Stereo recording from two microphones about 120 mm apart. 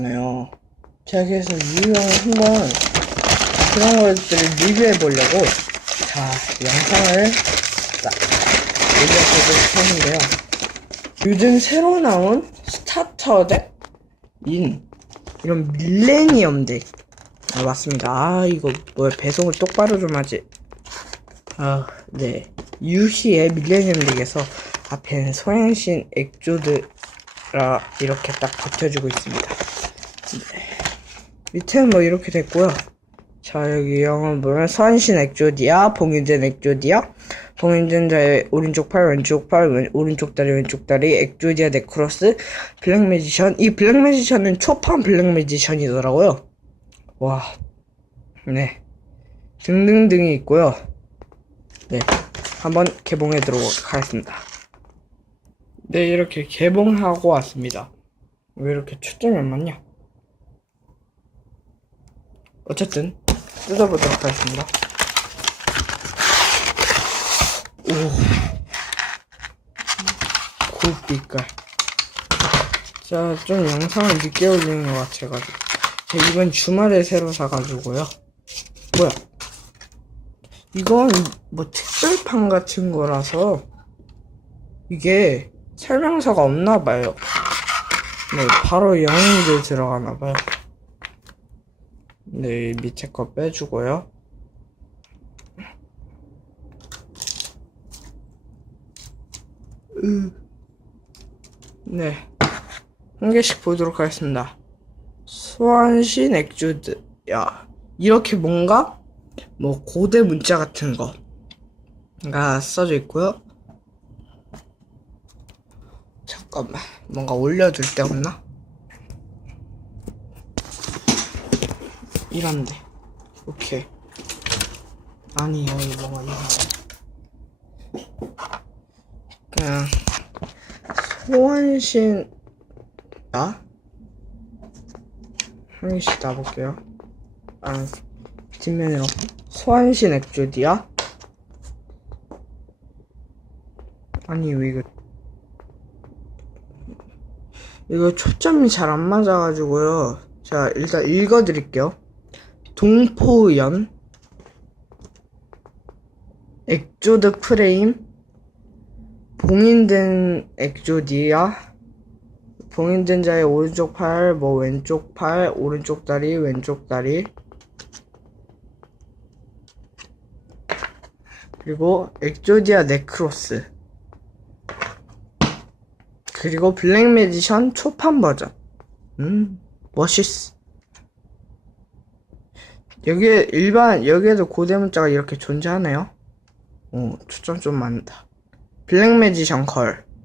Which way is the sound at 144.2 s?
25° right (ahead or behind).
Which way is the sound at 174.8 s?
30° right (ahead or behind).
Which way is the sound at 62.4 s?
Centre (ahead or behind).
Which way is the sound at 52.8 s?
25° right (ahead or behind).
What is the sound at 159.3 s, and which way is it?
Speech, 30° right (ahead or behind).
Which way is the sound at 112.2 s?
Centre (ahead or behind).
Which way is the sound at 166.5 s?
30° right (ahead or behind).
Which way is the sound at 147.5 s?
40° right (ahead or behind).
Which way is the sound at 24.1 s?
15° right (ahead or behind).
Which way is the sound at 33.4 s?
15° right (ahead or behind).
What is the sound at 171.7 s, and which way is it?
Speech, 25° right (ahead or behind).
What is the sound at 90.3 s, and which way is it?
Speech, 20° right (ahead or behind).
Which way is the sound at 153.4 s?
40° right (ahead or behind).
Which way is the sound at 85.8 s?
Centre (ahead or behind).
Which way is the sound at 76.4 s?
10° left (ahead or behind).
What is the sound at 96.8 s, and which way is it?
Computer keyboard, 15° right (ahead or behind).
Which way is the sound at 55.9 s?
5° right (ahead or behind).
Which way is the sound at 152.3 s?
45° right (ahead or behind).